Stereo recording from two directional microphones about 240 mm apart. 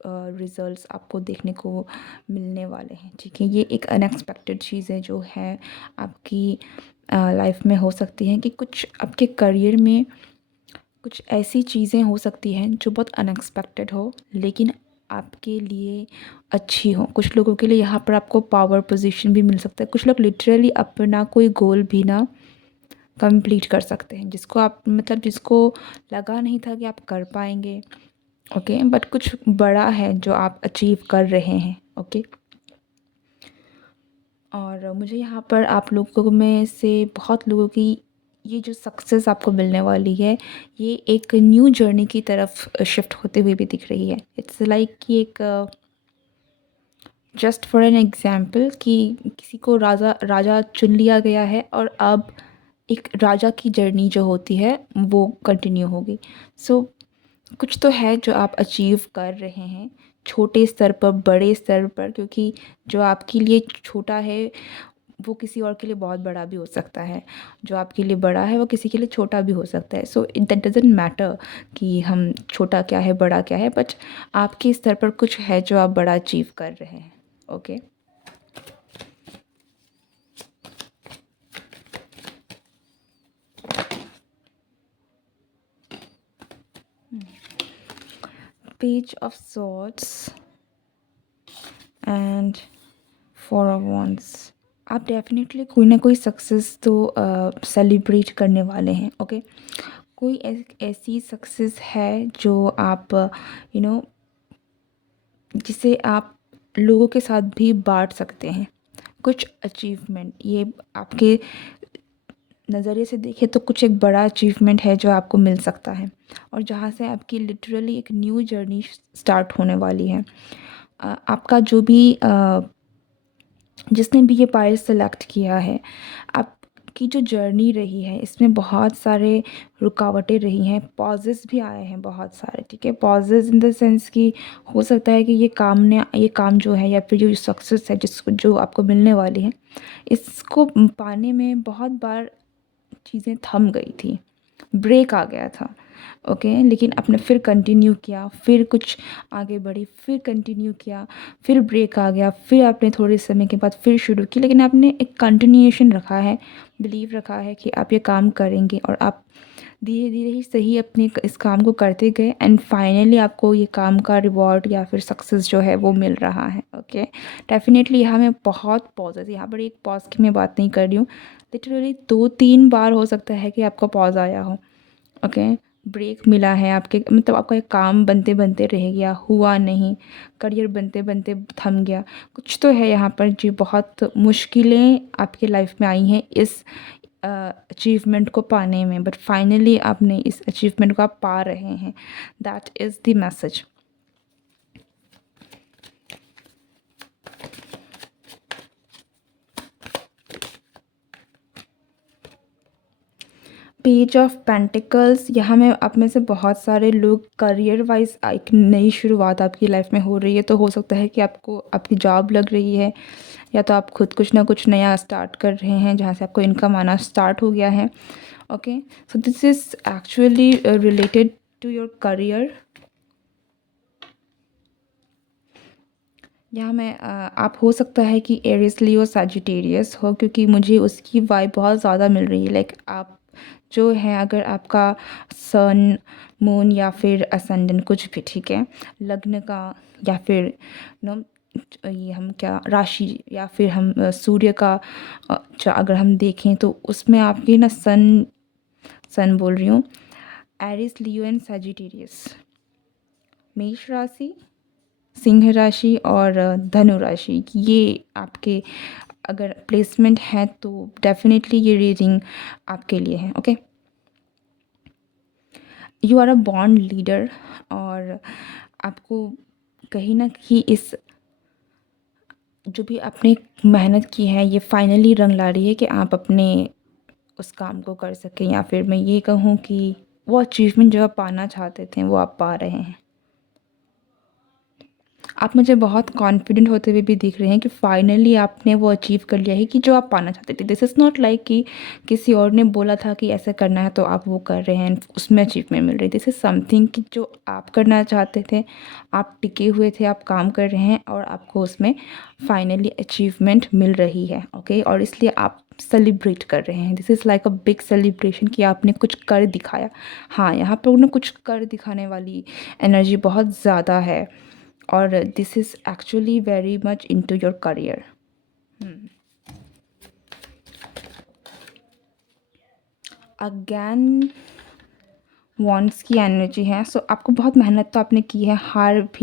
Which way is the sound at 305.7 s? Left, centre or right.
Left.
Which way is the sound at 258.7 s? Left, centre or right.
Left.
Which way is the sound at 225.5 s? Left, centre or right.
Left.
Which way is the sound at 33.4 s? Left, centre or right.
Left.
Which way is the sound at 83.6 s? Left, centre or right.
Centre.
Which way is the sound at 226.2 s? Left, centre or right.
Left.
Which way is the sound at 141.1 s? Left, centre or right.
Left.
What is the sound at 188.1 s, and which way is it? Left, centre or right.
Speech, left.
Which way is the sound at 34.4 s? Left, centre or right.
Left.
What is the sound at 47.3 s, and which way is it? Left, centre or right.
Speech, left.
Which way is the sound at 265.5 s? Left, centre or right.
Left.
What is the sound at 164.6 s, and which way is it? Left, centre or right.
Speech, left.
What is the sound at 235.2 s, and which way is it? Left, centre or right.
Speech, left.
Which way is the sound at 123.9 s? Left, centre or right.
Left.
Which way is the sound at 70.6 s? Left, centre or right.
Left.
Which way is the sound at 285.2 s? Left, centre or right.
Left.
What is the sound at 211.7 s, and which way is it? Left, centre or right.
Speech, left.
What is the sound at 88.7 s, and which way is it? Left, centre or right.
Speech, left.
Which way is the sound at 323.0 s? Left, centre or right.
Left.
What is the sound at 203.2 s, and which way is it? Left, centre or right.
Speech, left.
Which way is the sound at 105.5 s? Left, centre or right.
Left.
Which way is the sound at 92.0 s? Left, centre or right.
Left.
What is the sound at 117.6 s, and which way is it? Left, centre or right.
Speech, left.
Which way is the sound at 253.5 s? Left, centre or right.
Left.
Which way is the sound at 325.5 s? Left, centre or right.
Left.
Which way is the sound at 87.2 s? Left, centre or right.
Centre.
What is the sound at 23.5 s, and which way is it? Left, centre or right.
Speech, left.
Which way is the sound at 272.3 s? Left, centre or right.
Left.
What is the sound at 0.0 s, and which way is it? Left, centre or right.
Speech, left.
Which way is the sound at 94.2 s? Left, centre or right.
Left.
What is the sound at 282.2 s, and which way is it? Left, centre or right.
Speech, left.